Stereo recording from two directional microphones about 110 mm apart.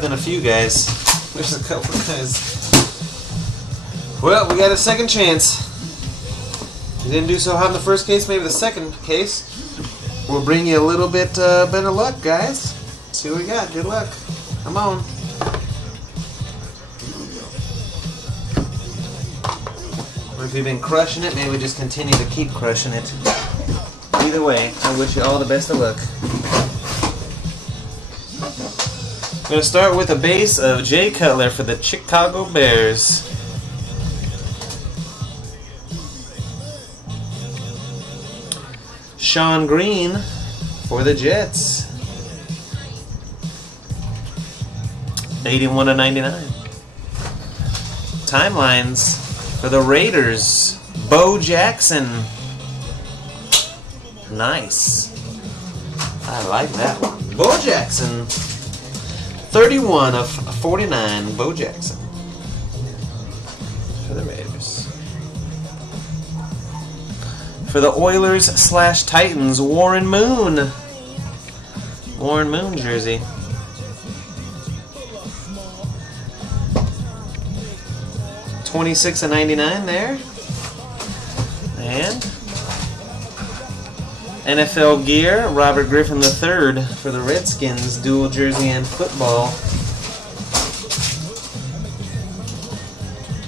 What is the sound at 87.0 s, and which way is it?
Speech, 20° left (ahead or behind).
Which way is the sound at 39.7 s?
10° left (ahead or behind).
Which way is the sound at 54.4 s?
15° left (ahead or behind).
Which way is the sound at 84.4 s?
15° left (ahead or behind).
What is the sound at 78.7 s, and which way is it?
Speech, 5° left (ahead or behind).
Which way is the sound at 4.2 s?
5° right (ahead or behind).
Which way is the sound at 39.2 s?
10° left (ahead or behind).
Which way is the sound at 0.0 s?
Centre (ahead or behind).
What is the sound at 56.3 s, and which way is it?
Speech, centre (ahead or behind).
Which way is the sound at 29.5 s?
5° left (ahead or behind).